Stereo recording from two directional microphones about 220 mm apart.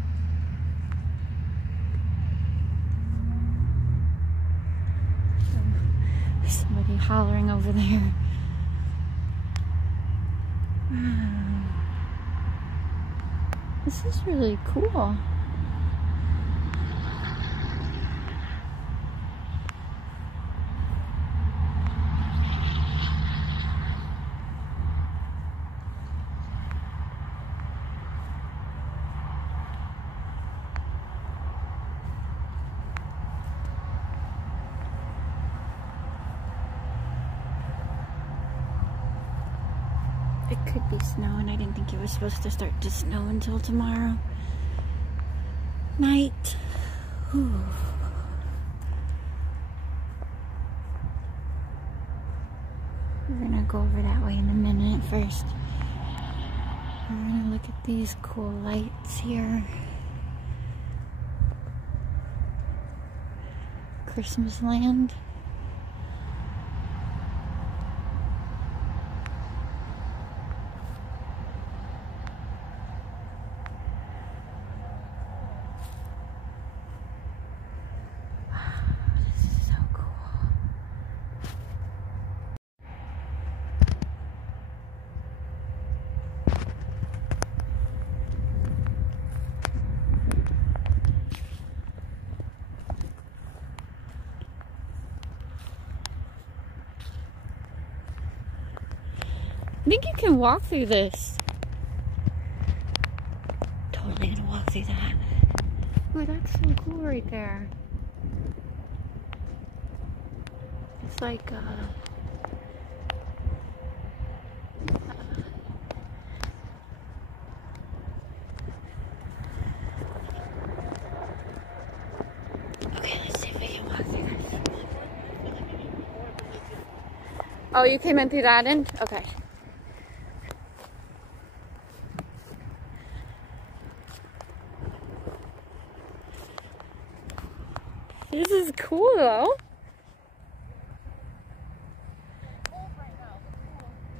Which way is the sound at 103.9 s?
30° right (ahead or behind).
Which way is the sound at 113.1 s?
90° right.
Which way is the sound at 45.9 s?
30° right (ahead or behind).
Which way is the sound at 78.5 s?
20° right (ahead or behind).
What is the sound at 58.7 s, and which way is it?
Speech, 35° right (ahead or behind).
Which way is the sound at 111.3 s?
15° right (ahead or behind).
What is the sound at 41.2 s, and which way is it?
Speech, 20° right (ahead or behind).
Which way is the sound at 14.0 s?
25° right (ahead or behind).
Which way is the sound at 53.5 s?
15° right (ahead or behind).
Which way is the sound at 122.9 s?
30° right (ahead or behind).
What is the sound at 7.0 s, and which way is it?
Speech, 25° right (ahead or behind).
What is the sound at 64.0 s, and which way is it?
Speech, 30° right (ahead or behind).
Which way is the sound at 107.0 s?
10° right (ahead or behind).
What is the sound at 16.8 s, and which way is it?
Vehicle, 20° right (ahead or behind).